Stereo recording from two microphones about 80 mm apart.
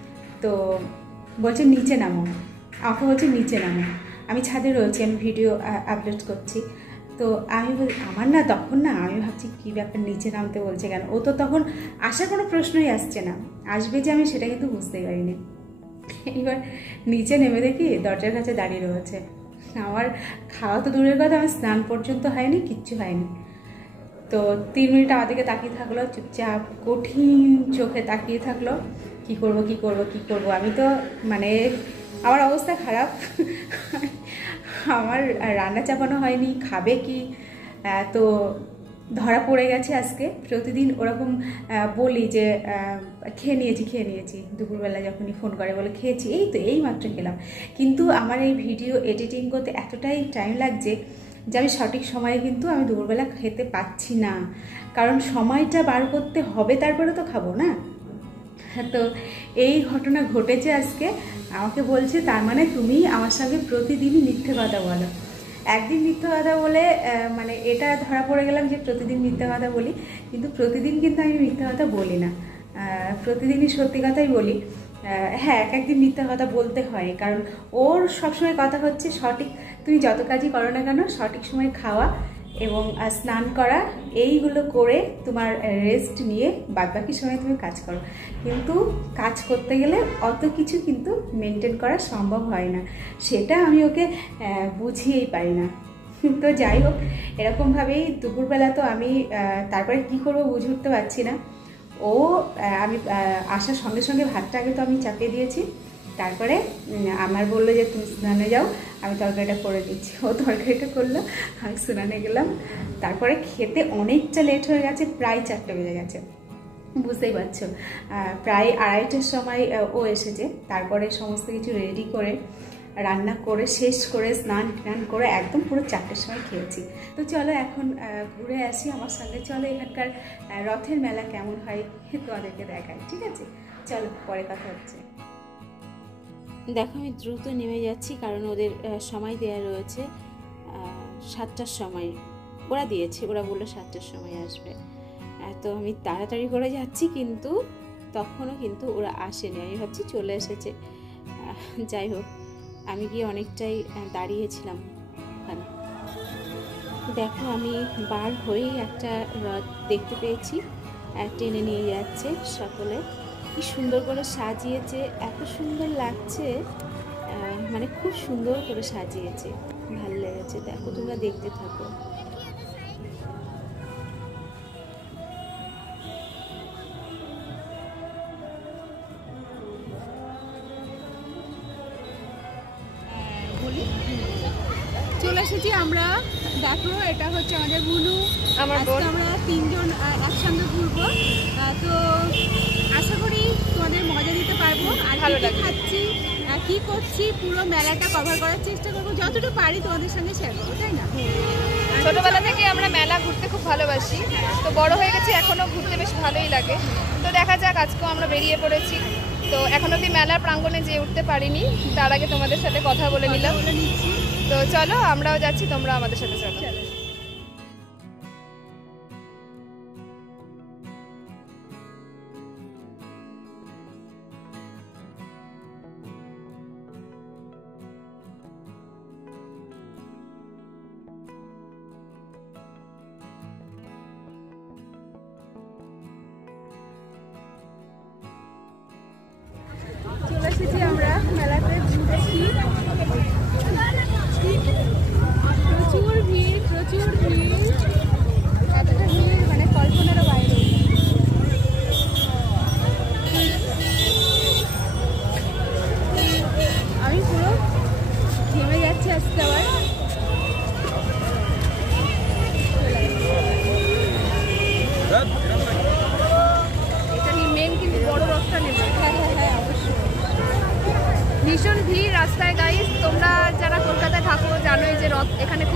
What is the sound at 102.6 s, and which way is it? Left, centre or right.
A woman's voice, right.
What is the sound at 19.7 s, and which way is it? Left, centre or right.
A woman's voice, right.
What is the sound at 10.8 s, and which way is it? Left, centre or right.
A woman's voice, right.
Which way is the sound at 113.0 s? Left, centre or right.
Right.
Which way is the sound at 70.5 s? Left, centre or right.
Right.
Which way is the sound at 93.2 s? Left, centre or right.
Right.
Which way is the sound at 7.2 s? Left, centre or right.
Right.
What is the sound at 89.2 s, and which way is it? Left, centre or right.
A woman's voice, right.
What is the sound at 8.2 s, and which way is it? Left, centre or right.
A woman's voice, centre.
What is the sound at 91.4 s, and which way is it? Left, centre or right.
A woman's voice, right.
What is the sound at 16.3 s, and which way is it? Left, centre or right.
A woman's voice, right.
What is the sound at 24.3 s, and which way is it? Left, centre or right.
A woman's voice, right.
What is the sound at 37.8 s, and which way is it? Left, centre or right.
A woman's voice, right.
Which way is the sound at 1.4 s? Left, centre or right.
Right.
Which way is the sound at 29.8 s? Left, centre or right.
Right.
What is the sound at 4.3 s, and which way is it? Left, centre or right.
A woman's voice, right.